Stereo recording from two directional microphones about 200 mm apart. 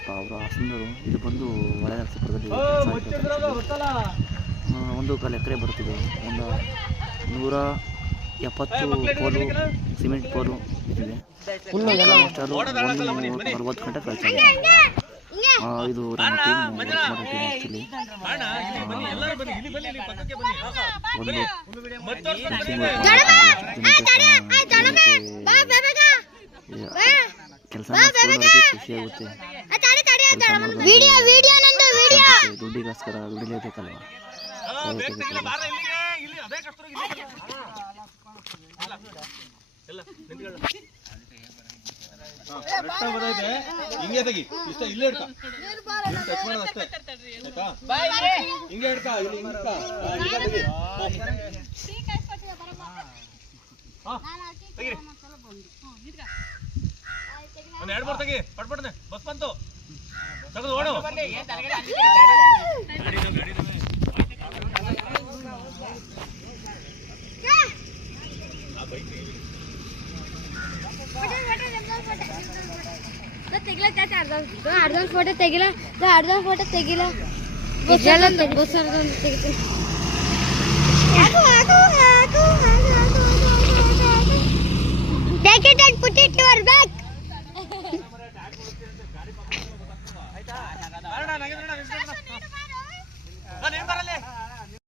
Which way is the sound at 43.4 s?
30° left (ahead or behind).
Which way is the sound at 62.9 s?
60° right (ahead or behind).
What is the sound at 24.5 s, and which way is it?
Music, 55° left (ahead or behind).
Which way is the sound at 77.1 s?
55° right (ahead or behind).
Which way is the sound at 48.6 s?
35° left (ahead or behind).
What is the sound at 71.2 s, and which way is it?
Vehicle, 45° left (ahead or behind).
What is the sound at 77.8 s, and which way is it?
Speech, 50° left (ahead or behind).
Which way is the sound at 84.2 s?
30° left (ahead or behind).